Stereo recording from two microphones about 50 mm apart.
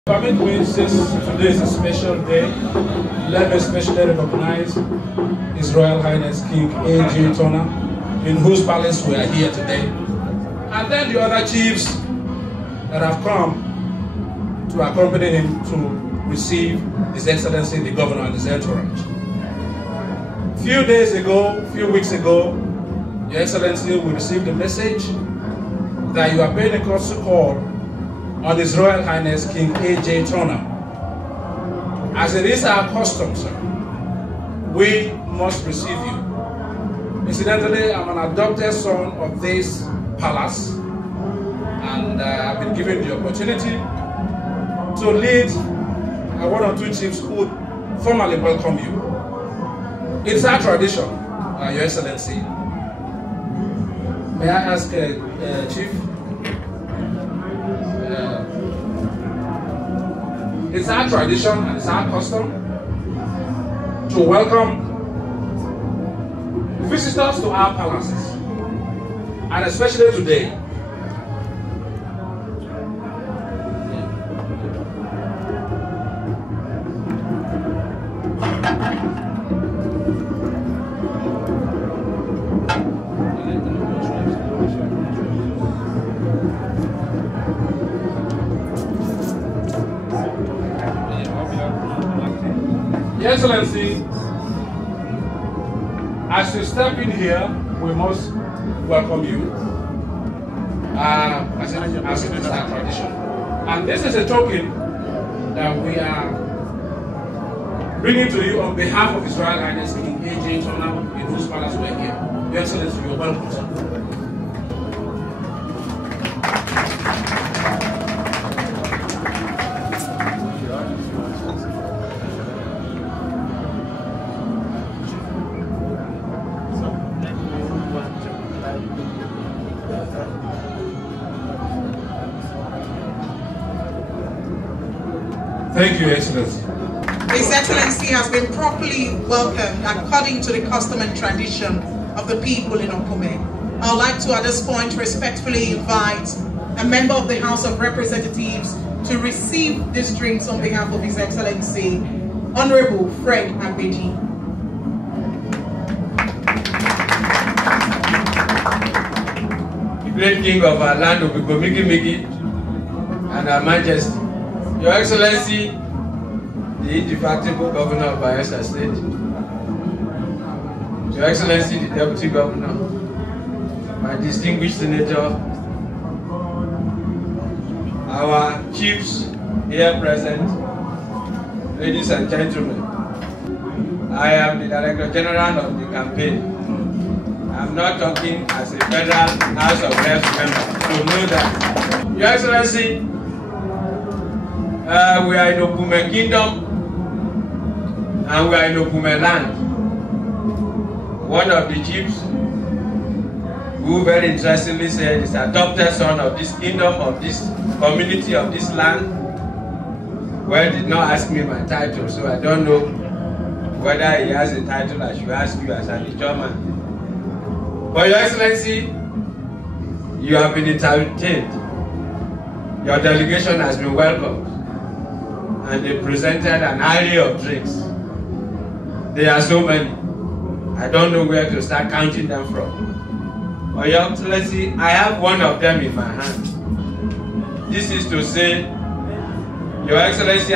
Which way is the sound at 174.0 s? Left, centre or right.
Left.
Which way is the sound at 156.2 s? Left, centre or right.
Centre.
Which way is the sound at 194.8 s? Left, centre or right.
Left.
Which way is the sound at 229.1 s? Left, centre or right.
Left.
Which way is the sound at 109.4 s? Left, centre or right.
Left.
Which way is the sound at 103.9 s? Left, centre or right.
Left.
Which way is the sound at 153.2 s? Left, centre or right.
Left.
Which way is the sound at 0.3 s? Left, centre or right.
Left.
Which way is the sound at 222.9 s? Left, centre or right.
Left.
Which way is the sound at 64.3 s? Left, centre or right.
Centre.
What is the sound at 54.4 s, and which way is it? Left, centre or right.
A man's voice, left.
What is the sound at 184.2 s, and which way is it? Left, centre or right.
A man's voice, left.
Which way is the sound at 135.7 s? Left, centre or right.
Left.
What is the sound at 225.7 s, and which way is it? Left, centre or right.
A man's voice, left.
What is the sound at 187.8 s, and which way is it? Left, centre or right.
A man's voice, left.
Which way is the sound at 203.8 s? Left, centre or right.
Left.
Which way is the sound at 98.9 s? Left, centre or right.
Left.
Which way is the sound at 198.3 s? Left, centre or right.
Centre.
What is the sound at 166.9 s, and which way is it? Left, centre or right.
A man's voice, left.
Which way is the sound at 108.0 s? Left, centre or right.
Left.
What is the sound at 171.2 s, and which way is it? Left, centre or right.
A man's voice, left.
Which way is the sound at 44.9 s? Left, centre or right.
Centre.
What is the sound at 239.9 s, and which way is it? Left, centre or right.
A man's voice, left.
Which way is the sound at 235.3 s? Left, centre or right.
Left.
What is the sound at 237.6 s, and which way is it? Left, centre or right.
A man's voice, left.